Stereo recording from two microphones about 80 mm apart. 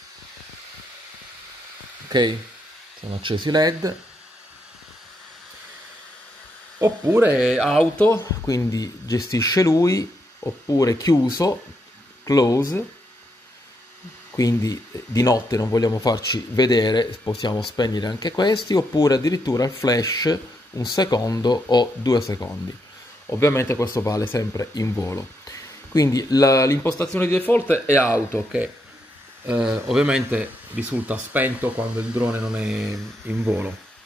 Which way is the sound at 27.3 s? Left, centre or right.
Left.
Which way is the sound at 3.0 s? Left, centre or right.
Right.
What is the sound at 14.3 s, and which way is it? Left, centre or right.
A man's voice, left.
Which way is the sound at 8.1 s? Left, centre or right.
Left.